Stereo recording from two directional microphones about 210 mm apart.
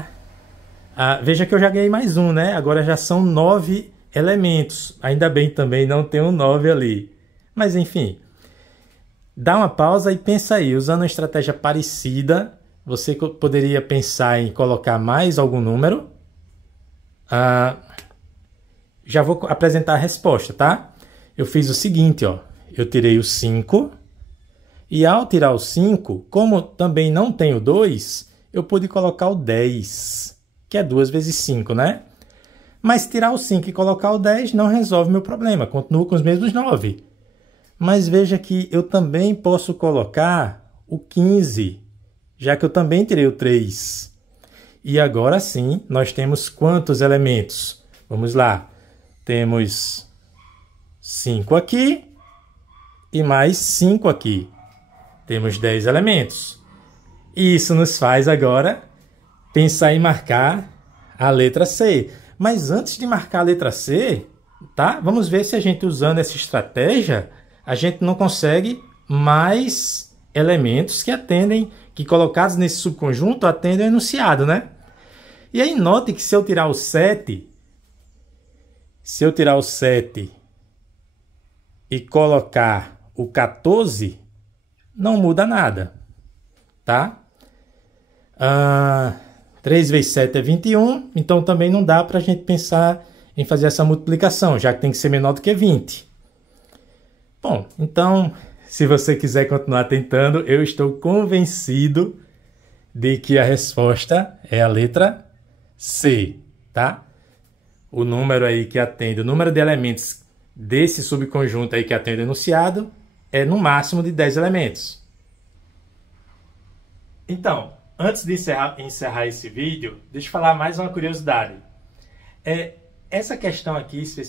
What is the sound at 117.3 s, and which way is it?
Speech, 10° right (ahead or behind).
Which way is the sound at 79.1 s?
15° right (ahead or behind).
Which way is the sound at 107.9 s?
5° right (ahead or behind).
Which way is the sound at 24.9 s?
15° right (ahead or behind).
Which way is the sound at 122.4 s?
10° right (ahead or behind).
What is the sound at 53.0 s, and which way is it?
Speech, 15° right (ahead or behind).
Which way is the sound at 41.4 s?
10° right (ahead or behind).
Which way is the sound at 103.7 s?
25° right (ahead or behind).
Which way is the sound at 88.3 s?
15° right (ahead or behind).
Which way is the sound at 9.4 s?
10° right (ahead or behind).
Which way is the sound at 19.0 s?
10° right (ahead or behind).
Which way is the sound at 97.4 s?
10° right (ahead or behind).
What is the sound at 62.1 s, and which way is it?
Speech, 15° right (ahead or behind).